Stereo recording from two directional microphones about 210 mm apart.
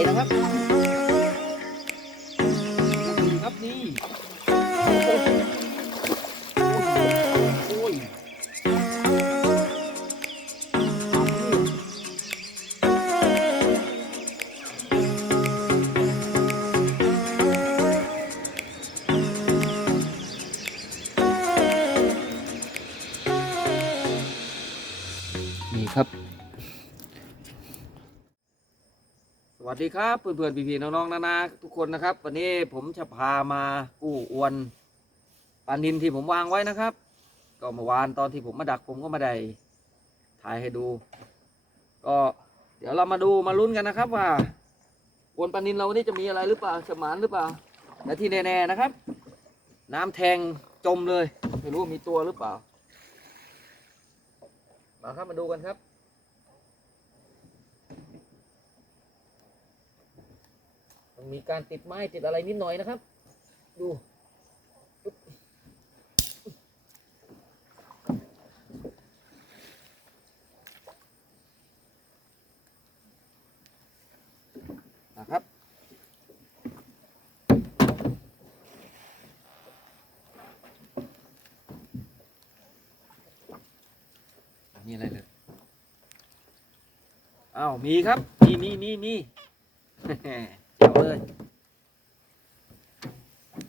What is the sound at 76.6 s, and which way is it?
Rowboat, 45° right (ahead or behind).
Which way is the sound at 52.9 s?
50° right (ahead or behind).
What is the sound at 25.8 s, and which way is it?
Speech, centre (ahead or behind).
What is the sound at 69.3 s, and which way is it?
Boat, 55° right (ahead or behind).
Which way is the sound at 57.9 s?
50° right (ahead or behind).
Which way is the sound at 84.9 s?
5° left (ahead or behind).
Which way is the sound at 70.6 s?
15° right (ahead or behind).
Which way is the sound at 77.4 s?
20° left (ahead or behind).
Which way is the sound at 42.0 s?
Centre (ahead or behind).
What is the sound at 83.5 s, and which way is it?
Vehicle, 5° left (ahead or behind).